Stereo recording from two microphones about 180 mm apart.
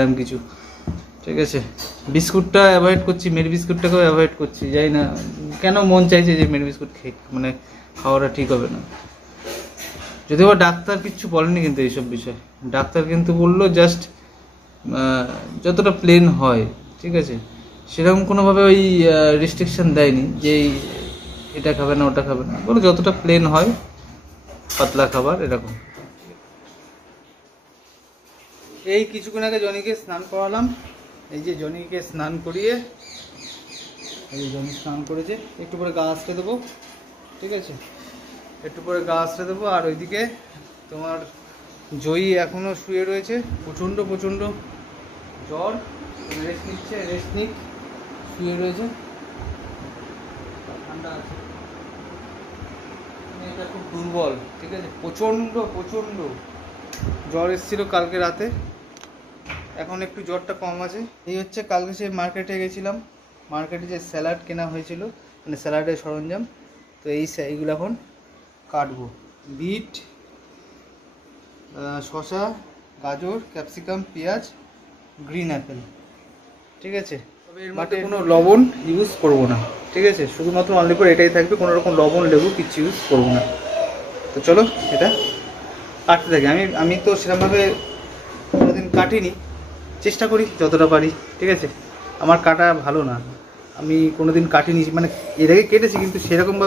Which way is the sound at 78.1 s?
10° right (ahead or behind).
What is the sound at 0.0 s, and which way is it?
A man's voice, centre (ahead or behind).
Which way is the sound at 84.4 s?
Centre (ahead or behind).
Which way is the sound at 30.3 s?
20° right (ahead or behind).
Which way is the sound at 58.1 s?
Centre (ahead or behind).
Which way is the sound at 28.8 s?
5° right (ahead or behind).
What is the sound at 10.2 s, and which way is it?
Speech, 5° left (ahead or behind).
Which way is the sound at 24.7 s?
5° right (ahead or behind).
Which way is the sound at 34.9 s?
30° right (ahead or behind).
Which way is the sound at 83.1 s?
5° left (ahead or behind).